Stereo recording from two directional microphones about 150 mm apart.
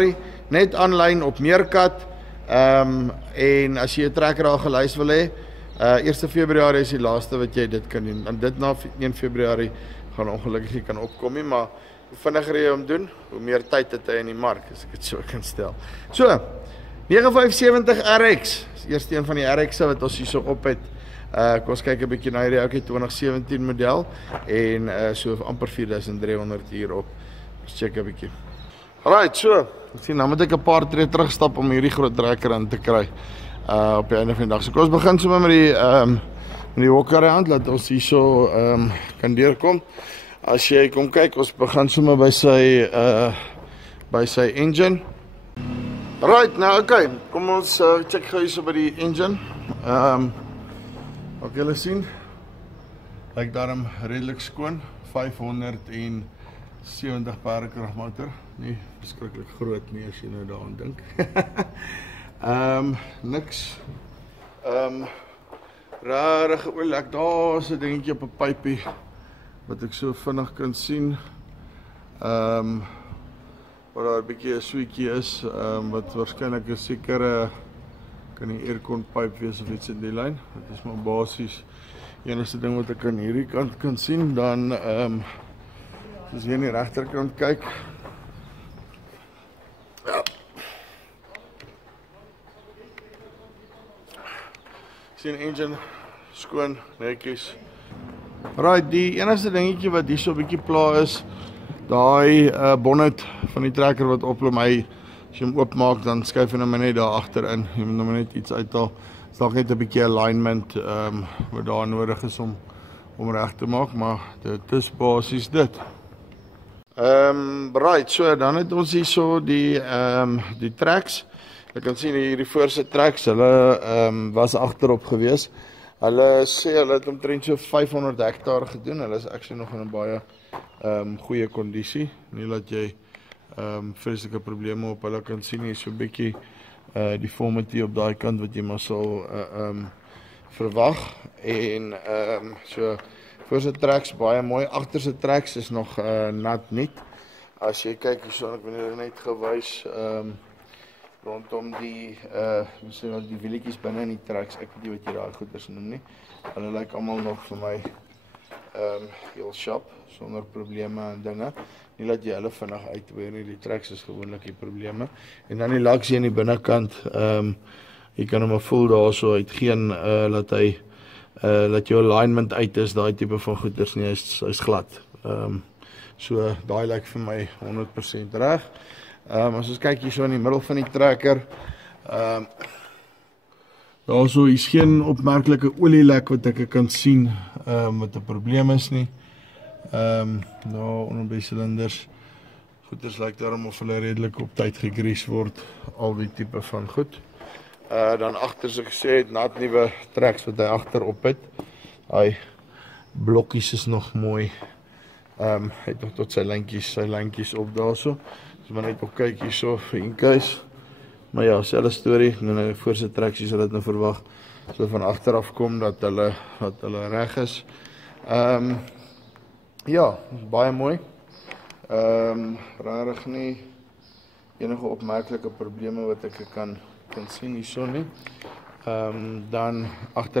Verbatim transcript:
net aanlyn op Meerkat. Um, en as jy 'n trekker daar gelys wil hê, uh, eerste Februarie is die laaste wat jy dit kan doen. En dit na een Februarie gaan ongelukkig nie kan opkom nie, maar hoe vinniger jy hom doen, hoe meer tyd het hy in die mark, as ek dit so kan stel. So, nege vyf sewe nul R X, is die eerste een van die R X'e wat ons hier so op het. Uh, kom ons kyk 'n bietjie na hierdie ouetjie twintig sewentien model en uh, so amper vier duisend drie honderd hier op. Ons check 'n bietjie. Alright, so, ek sien, nou moet ek 'n paar tree terugstap om hierdie groot trekker in te kry uh, op die einde van die dag. So kom ons begin sommer met die um, met die hokkariant, laat ons hier so um, kan deurkom. As jy kom kyk, ons begin sommer by sy uh, by sy engine. Alright, nou oké, okay. Kom ons uh, check gou hier so by die engine. Um, Wat julle sien, lyk daarom redelik skoon, vyfhonderdsewentig paardekrag motor, nie beskiklik groot nie as jy nou daaraan dink. um, niks, um, rarige olie, daar is 'n dingetjie op 'n pypie, wat ek so vinnig kan sien, um, waar daar 'n bietjie 'n sweetjie is, um, wat waarskynlik 'n sekere kan die aircon pipe wees of iets in die lyn. Dit is maar basies enigste ding wat ek aan hierdie kant kan sien. Dan um, as jy aan die regterkant kyk, ja, sien engine skoon, netjies. Right, die enigste dingetjie wat hier so 'n bietjie pla is, daai uh, bonnet van die trekker wat oploop, hy as jy hom oopmaak, dan skuif jy hom net daar agterin. Jy moet hom net iets uithaal. Dit is dalk net 'n bietjie alignment um, wat daar nodig is om om reg te maak, maar dit is basies dit. Um, right, so dan het ons hier so die um, die tracks. Jy kan sien hierdie voorste tracks, hulle um, was agterop gewees. Hulle sê hulle het omtrent so vyfhonderd hektaar gedoen. Hulle is actually nog in 'n baie um, goeie kondisie. Nie dat jy Um, vreeslike probleme op hulle kan sien, hier so 'n bietjie uh, deformity op daai kant wat jy maar sal uh, um, verwag. En um, so voorste tracks baie mooi, agterste tracks is nog uh, nat niet. As jy kyk hier so, ek het net gewys um, rondom die uh, die wielietjies binne in die tracks. Ek weet nie wat jy daai goeders noem nie. Hulle lyk almal nog vir my um, heel sharp, sonder probleme en dinge. Nie laat jy hulle vinnig uitweer nie, die tracks is gewoonlik die probleme. En dan die laks hier aan die binnekant, um, jy kan hom voel daar so, uit geen, uh, laat hy, uh, laat jou alignment uit is, daai tipe van goeders nie, hy is, hy is glad. Um, so, daai lyk vir my honderd persent reg. Um, as ons kyk hier so in die middel van die trekker, um, daar so is geen opmerklike olielek wat ek kan sien, um, wat 'n probleem is nie. Um, nou, onder by cilinders, goeders lyk daarom of hulle redelik op tyd gegrees word, al die type van goed. Uh, dan agter, soos ek gesê het, nat nuwe tracks wat hy agterop het. Hy blokkies is nog mooi. Um, hy het nog tot sy lyntjies, sy lyntjies op daarso. Dus maar net op kyk hierso vir in case. Maar ja, selfe storie, nou nou voorste tracks, jy sal dit nou verwag, so van agteraf kom dat hulle, dat hulle reg is. Um, Ja, baie mooi. Um, rarig nie enige opmerklike probleme wat ek kan, kan sien hierso nie. Um, dan agter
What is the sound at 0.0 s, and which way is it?
Speech, centre (ahead or behind).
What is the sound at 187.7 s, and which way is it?
Speech, 10° right (ahead or behind).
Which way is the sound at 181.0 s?
10° left (ahead or behind).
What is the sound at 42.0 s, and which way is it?
Speech, 35° left (ahead or behind).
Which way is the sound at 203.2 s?
30° right (ahead or behind).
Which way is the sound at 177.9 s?
25° left (ahead or behind).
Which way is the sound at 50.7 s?
15° right (ahead or behind).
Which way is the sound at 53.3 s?
Centre (ahead or behind).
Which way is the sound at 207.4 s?
10° left (ahead or behind).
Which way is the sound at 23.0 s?
Centre (ahead or behind).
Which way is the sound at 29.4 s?
15° left (ahead or behind).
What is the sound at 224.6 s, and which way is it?
Speech, centre (ahead or behind).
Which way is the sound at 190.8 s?
5° right (ahead or behind).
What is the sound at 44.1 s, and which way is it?
Speech, centre (ahead or behind).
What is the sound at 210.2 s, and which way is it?
Speech, 25° left (ahead or behind).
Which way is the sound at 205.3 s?
20° left (ahead or behind).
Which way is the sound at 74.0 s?
15° right (ahead or behind).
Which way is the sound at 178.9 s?
15° right (ahead or behind).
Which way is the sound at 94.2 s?
10° left (ahead or behind).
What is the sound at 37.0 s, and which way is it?
Speech, 50° left (ahead or behind).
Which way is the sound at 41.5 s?
15° left (ahead or behind).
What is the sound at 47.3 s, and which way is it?
Speech, 15° left (ahead or behind).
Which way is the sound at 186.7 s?
25° right (ahead or behind).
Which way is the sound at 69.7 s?
15° right (ahead or behind).